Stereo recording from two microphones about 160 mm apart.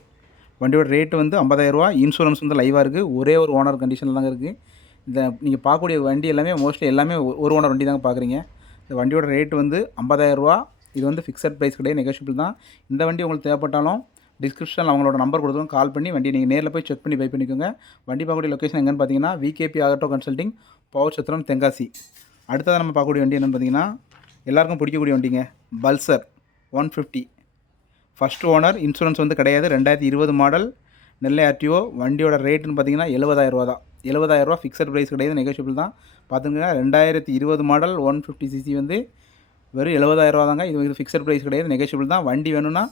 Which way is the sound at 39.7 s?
45° left (ahead or behind).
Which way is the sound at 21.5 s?
45° left (ahead or behind).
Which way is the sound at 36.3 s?
45° left (ahead or behind).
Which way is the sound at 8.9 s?
45° left (ahead or behind).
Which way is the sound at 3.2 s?
35° left (ahead or behind).